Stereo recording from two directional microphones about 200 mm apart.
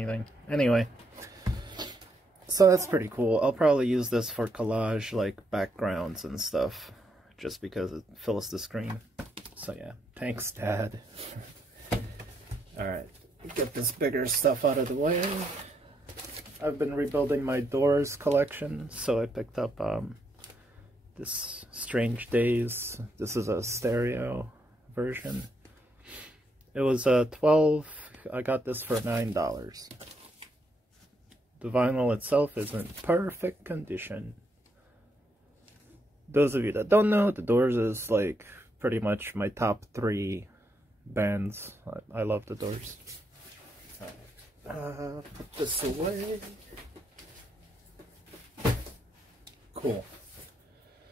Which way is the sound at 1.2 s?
20° right (ahead or behind).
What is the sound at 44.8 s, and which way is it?
Speech, 15° right (ahead or behind).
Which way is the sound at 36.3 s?
10° right (ahead or behind).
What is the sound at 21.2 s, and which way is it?
Speech, 5° right (ahead or behind).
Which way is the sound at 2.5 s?
15° right (ahead or behind).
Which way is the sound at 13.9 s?
50° right (ahead or behind).